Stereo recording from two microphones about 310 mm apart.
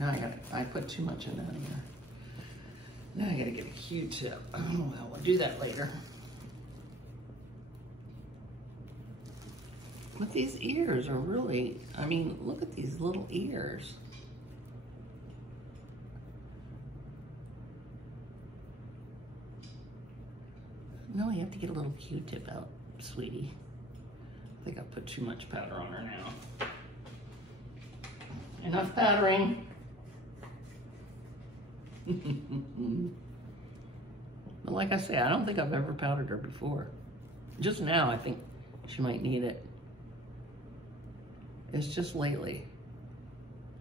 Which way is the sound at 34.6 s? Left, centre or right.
Centre.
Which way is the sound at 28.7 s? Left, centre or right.
Centre.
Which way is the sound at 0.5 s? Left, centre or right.
Centre.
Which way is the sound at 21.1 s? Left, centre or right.
Centre.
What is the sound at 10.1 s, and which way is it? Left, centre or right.
Speech, centre.